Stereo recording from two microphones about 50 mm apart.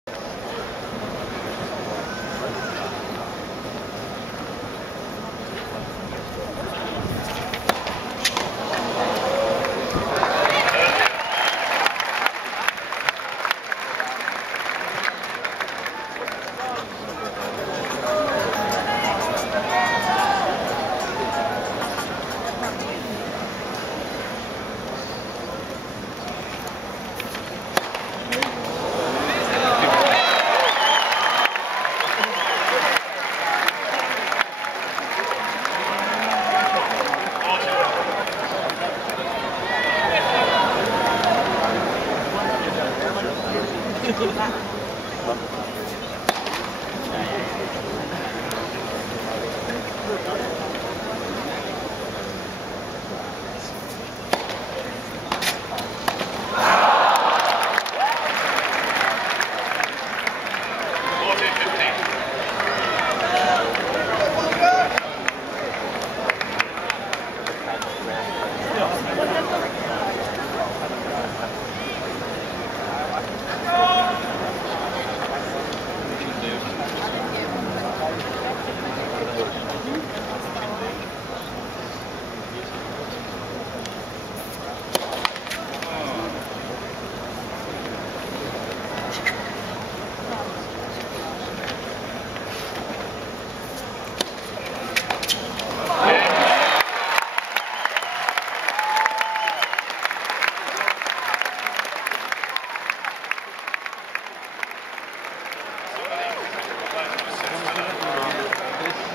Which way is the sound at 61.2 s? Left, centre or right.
Left.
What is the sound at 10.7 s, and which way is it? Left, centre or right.
Run, left.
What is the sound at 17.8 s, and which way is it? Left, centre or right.
Run, left.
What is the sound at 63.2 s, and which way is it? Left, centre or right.
Run, centre.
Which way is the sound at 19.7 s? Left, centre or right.
Left.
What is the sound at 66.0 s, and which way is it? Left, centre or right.
Run, left.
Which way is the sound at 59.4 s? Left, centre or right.
Centre.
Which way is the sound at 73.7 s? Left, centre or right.
Left.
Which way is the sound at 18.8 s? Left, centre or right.
Left.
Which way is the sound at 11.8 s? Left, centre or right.
Right.